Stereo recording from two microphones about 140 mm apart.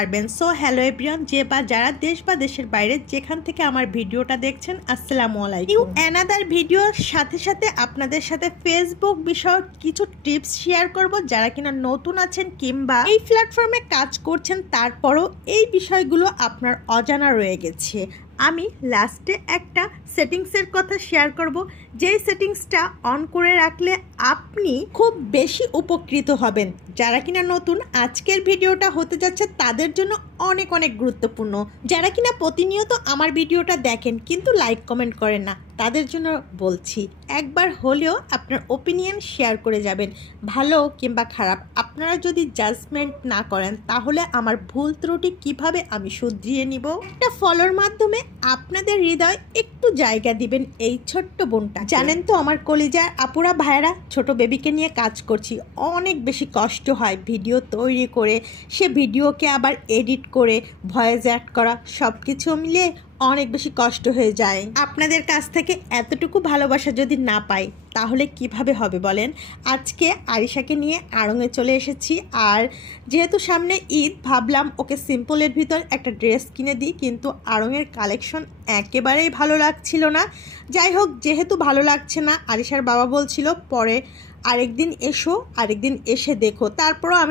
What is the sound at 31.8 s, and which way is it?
A woman's voice, 45° left (ahead or behind).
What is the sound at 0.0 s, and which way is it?
A woman's voice, 50° left (ahead or behind).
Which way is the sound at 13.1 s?
40° left (ahead or behind).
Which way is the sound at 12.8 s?
25° left (ahead or behind).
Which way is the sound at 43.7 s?
35° left (ahead or behind).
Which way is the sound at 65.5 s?
50° left (ahead or behind).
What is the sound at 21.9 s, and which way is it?
A woman's voice, 10° left (ahead or behind).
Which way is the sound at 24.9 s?
45° left (ahead or behind).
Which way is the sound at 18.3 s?
10° left (ahead or behind).